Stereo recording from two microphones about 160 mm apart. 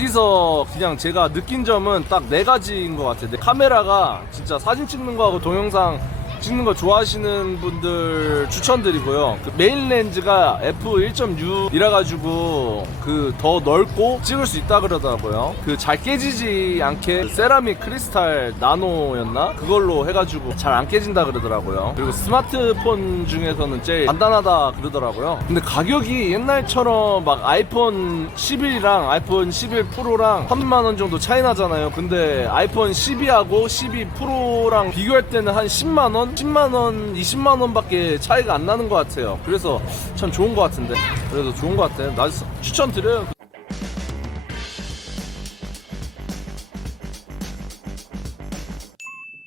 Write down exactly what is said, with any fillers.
여기서 그냥 제가 느낀 점은 딱 네 가지인 것 같아요. 카메라가 진짜 사진 찍는 거하고 동영상 찍는 거 좋아하시는 분들 추천드리고요. 그 메인 렌즈가 에프 일 점 육이라 가지고 그 더 넓고 찍을 수 있다 그러더라고요. 그 잘 깨지지 않게 세라믹 크리스탈 나노였나? 그걸로 해가지고 잘 안 깨진다 그러더라고요. 그리고 스마트폰 중에서는 제일 간단하다 그러더라고요. 근데 가격이 옛날처럼 막 아이폰 십일이랑 아이폰 십일 프로랑 삼만 원 정도 차이 나잖아요. 근데 아이폰 십이하고 십이 프로랑 비교할 때는 한 십만 원? 십만 원, 이십만 원 밖에 차이가 안 나는 것 같아요. 그래서 참 좋은 것 같은데. 그래서 좋은 것 같아요. 나 추천드려요.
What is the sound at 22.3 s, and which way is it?
Speech, 10° left (ahead or behind).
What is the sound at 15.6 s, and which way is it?
Speech, 10° left (ahead or behind).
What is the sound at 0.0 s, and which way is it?
Speech, 20° left (ahead or behind).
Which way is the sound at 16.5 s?
15° left (ahead or behind).